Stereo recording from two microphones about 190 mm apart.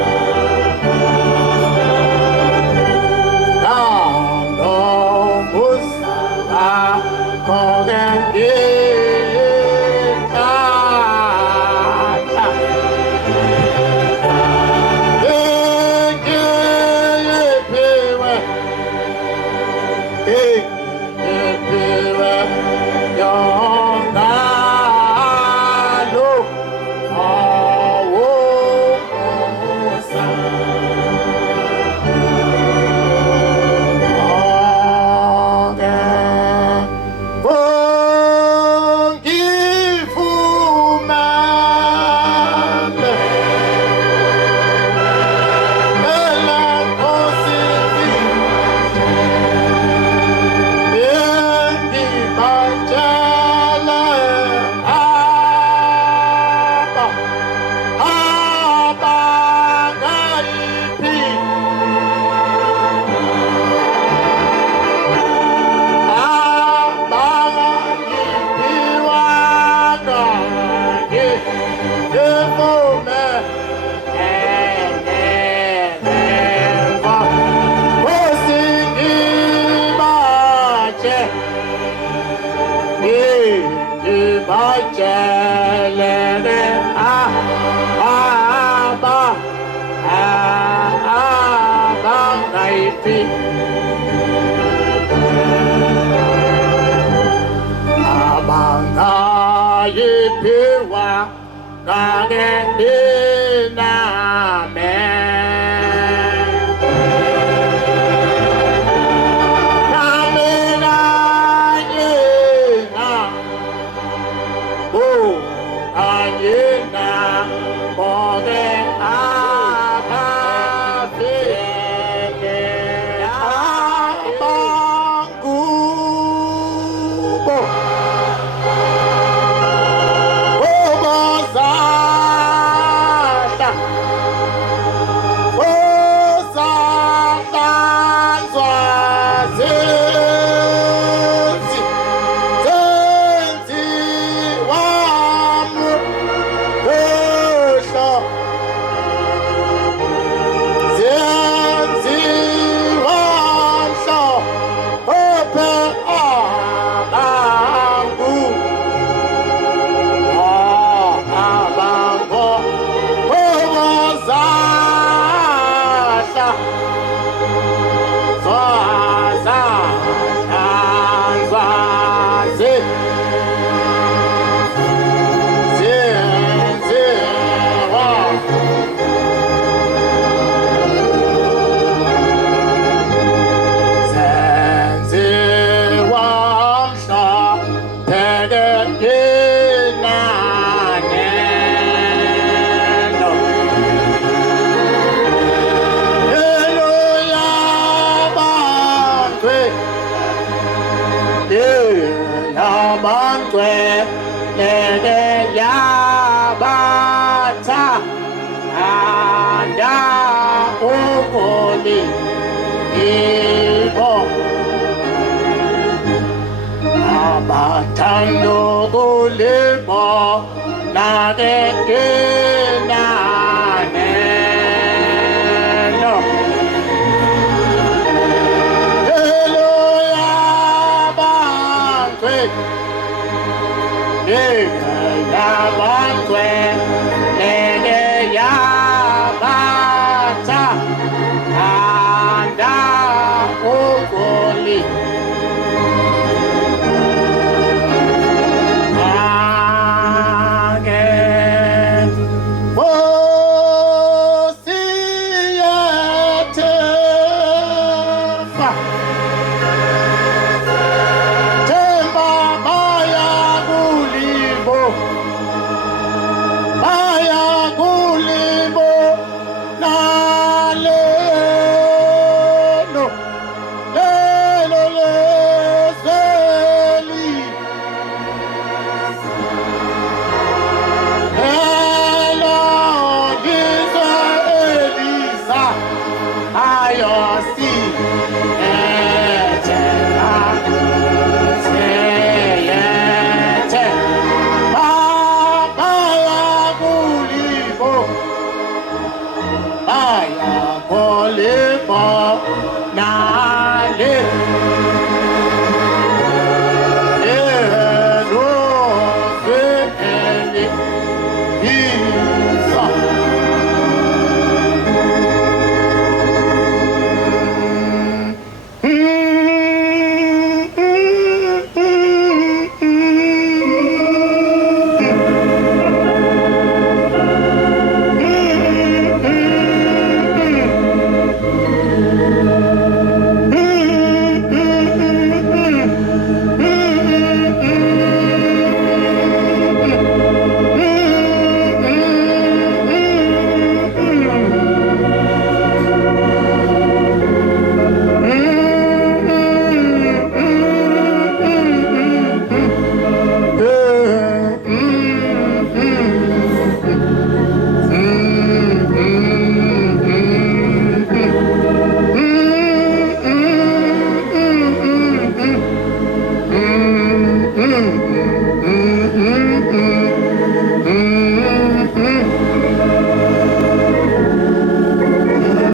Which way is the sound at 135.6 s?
5° left (ahead or behind).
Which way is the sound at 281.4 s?
5° left (ahead or behind).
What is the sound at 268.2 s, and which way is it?
Music, 5° left (ahead or behind).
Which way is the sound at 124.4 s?
5° left (ahead or behind).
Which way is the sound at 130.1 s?
40° left (ahead or behind).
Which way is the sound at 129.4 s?
5° left (ahead or behind).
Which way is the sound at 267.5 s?
10° left (ahead or behind).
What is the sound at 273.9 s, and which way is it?
Music, 5° left (ahead or behind).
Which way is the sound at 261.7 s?
5° left (ahead or behind).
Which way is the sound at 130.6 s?
5° left (ahead or behind).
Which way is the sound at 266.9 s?
5° left (ahead or behind).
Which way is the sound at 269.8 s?
5° left (ahead or behind).